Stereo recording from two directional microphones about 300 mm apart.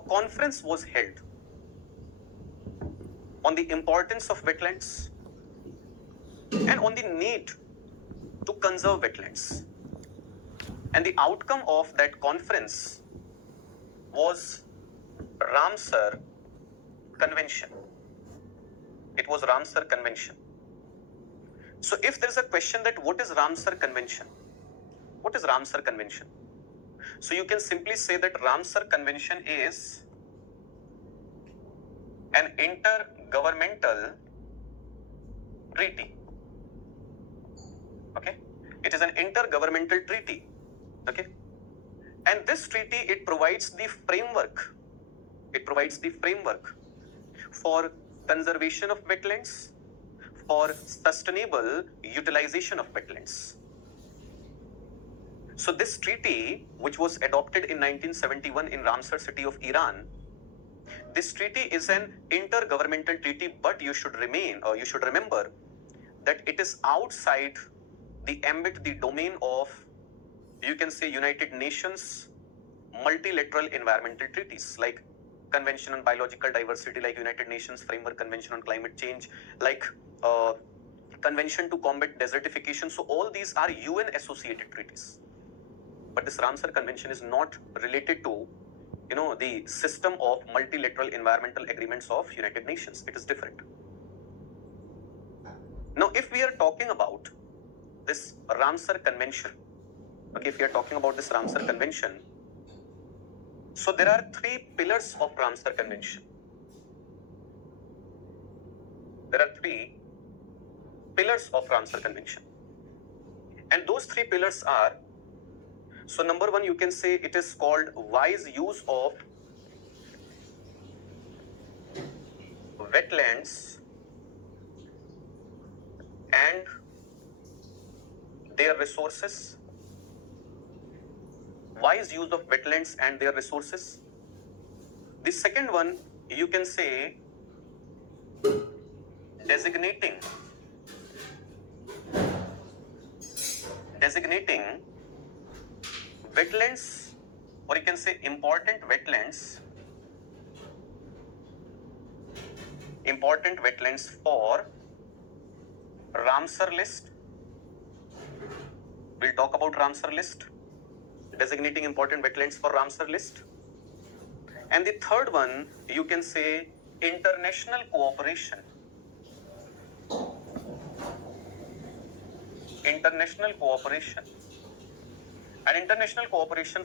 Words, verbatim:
conference was held on the importance of wetlands and on the need to conserve wetlands. And the outcome of that conference was Ramsar Convention. It was Ramsar Convention. So if there is a question that what is Ramsar Convention? What is Ramsar Convention? So you can simply say that Ramsar Convention is an intergovernmental treaty. Okay? It is an intergovernmental treaty. Okay? And this treaty, it provides the framework. It provides the framework for conservation of wetlands, for sustainable utilization of wetlands. So this treaty, which was adopted in nineteen seventy-one in Ramsar city of Iran, this treaty is an intergovernmental treaty, but you should remain, or you should remember that it is outside the ambit, the domain of, you can say, United Nations multilateral environmental treaties like Convention on Biological Diversity, like United Nations Framework Convention on Climate Change, like uh, Convention to Combat Desertification. So all these are U N associated treaties. But this Ramsar Convention is not related to, you know, the system of multilateral environmental agreements of United Nations. It is different. Now, if we are talking about this Ramsar Convention, okay, if we are talking about this Ramsar Convention, so there are three pillars of Ramsar Convention. There are three pillars of Ramsar Convention. And those three pillars are, so number one, you can say it is called wise use of wetlands and their resources. Wise use of wetlands and their resources. The second one, you can say designating designating wetlands, or you can say important wetlands important wetlands for Ramsar list. We'll talk about Ramsar list. Designating important wetlands for Ramsar list. And the third one, you can say international cooperation. International cooperation. And international cooperation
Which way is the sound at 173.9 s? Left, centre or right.
Centre.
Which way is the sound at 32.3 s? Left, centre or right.
Centre.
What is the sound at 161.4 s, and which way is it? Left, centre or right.
Speech, centre.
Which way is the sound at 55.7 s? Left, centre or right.
Centre.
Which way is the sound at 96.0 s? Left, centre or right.
Centre.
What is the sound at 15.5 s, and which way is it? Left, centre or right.
Speech, centre.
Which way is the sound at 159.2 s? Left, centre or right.
Centre.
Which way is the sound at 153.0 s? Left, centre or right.
Centre.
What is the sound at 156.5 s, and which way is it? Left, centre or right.
Speech, centre.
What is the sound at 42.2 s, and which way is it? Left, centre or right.
A woman's voice, centre.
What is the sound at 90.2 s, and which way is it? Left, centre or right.
A woman's voice, centre.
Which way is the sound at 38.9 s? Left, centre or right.
Centre.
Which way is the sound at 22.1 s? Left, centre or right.
Centre.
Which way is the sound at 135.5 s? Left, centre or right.
Centre.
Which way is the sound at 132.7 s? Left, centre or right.
Centre.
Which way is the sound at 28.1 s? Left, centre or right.
Centre.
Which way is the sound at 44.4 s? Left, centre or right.
Centre.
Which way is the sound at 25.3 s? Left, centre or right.
Centre.